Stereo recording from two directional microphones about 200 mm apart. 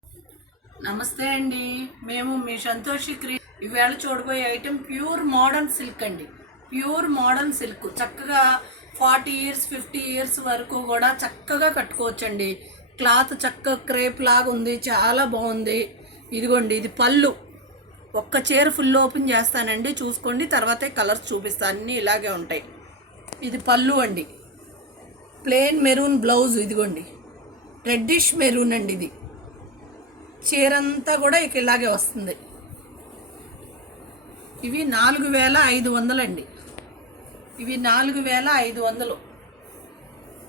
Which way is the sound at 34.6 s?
55° right (ahead or behind).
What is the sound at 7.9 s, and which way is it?
A woman's voice, 60° right (ahead or behind).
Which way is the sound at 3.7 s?
60° right (ahead or behind).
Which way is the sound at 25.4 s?
45° right (ahead or behind).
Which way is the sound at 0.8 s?
65° right (ahead or behind).